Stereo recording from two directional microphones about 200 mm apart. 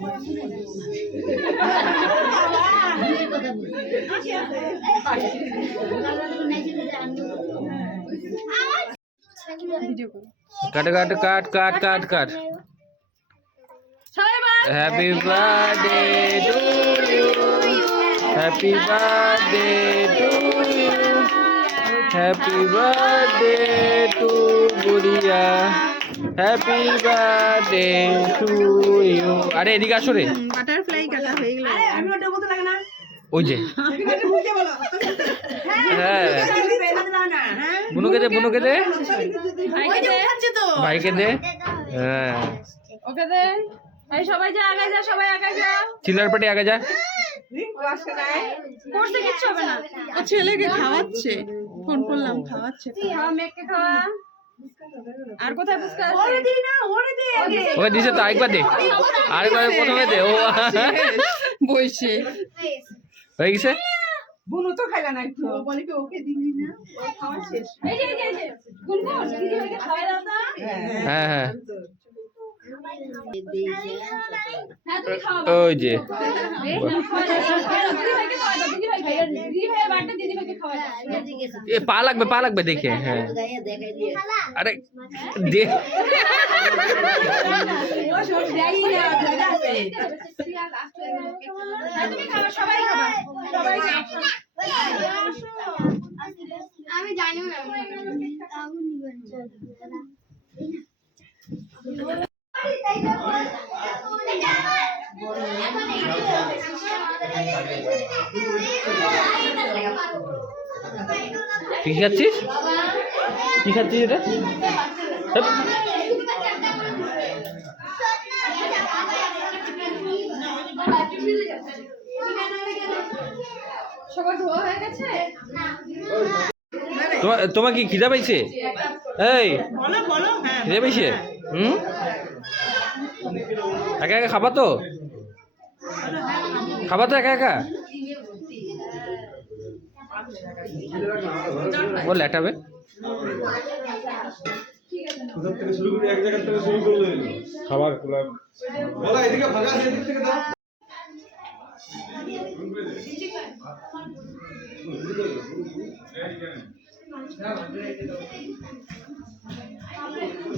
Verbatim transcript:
Cut cut cut cut cut cut happy birthday to you happy birthday to you happy birthday to Guriya happy birthday to you. আরে এদিকে আসো রে, butterfly কাটা হয়ে গেল। আরে আমি ওটা বলতে লাগে না, ওই যে হ্যাঁ বুনুকে দে বুনুকে দে ভাইকে দে হ্যাঁ ওকে দে। এই সবাই যা আগে যা, সবাই আগে যা, চিল্লার পাটি আগে যা। করতে কিচ্ছু হবে না, ও ছেলেকে খাওয়াচ্ছে, ফোন করলাম খাওয়াচ্ছে। খাওয়া মেয়েকে খাওয়া। আর কোথায় পুচকা আছে? ওরে দি না, ওরে দে আগে। ওই দিছে তো আরেকবার দে, আরেকবার প্রথমে দে। ও বইছে হয়ে গেছে। বুনু তো খাইলা না, একটু বলে কি ওকে দিলি না, ও খাওয়া শেষ। এই যে এই যে বুনু দিদি ভাইকে খাওয়াই দাও না। হ্যাঁ হ্যাঁ ওই যে পা লাগবে পা লাগবে দেখে। হ্যাঁ আরে দে আমি জানি না কি খাচ্ছিস, কি খাচ্ছিস এটা? তোমার কি খিদা পাইছে? এই খিদা পাইছে? হুম একা একা খাবা তো, খাবা তো একা একা। ও লেটাবে খাবার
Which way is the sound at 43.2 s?
60° right (ahead or behind).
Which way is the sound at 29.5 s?
5° right (ahead or behind).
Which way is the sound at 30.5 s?
60° right (ahead or behind).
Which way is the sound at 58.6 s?
60° right (ahead or behind).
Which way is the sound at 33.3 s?
5° right (ahead or behind).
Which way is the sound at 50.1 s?
60° right (ahead or behind).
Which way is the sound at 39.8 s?
60° right (ahead or behind).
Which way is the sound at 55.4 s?
75° right (ahead or behind).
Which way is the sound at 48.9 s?
70° right (ahead or behind).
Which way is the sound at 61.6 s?
45° right (ahead or behind).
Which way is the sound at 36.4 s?
45° right (ahead or behind).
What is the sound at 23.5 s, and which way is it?
Carnatic music, 5° right (ahead or behind).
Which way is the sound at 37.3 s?
55° right (ahead or behind).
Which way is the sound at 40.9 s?
Centre (ahead or behind).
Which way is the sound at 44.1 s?
75° right (ahead or behind).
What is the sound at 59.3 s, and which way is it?
Speech, 5° right (ahead or behind).